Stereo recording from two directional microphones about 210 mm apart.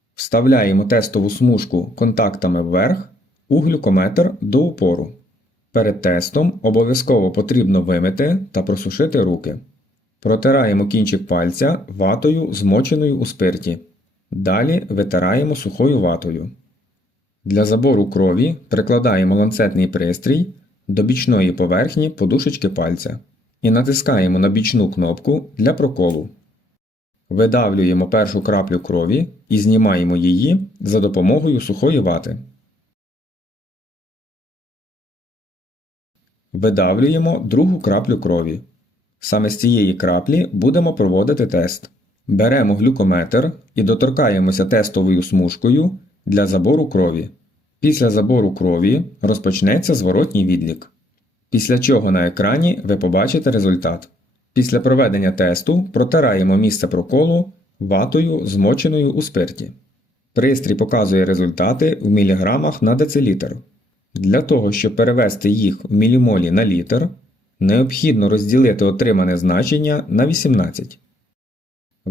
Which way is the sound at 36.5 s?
45° left (ahead or behind).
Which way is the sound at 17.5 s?
45° left (ahead or behind).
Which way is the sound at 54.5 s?
45° left (ahead or behind).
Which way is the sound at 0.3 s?
45° left (ahead or behind).